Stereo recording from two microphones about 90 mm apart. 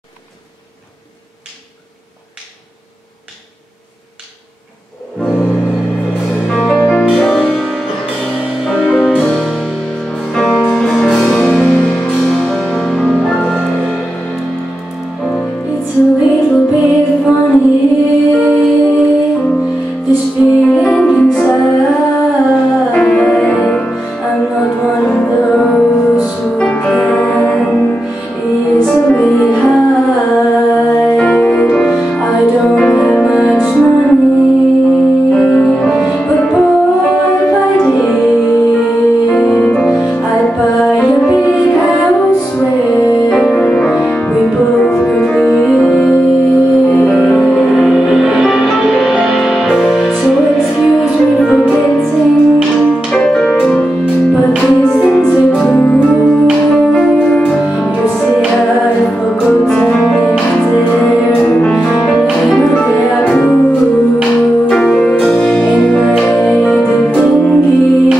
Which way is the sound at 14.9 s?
Centre (ahead or behind).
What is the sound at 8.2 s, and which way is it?
Music, 5° right (ahead or behind).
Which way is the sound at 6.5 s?
5° left (ahead or behind).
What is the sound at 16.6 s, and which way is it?
Music, 10° right (ahead or behind).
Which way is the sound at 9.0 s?
10° left (ahead or behind).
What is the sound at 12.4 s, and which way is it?
Music, 5° left (ahead or behind).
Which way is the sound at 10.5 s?
15° left (ahead or behind).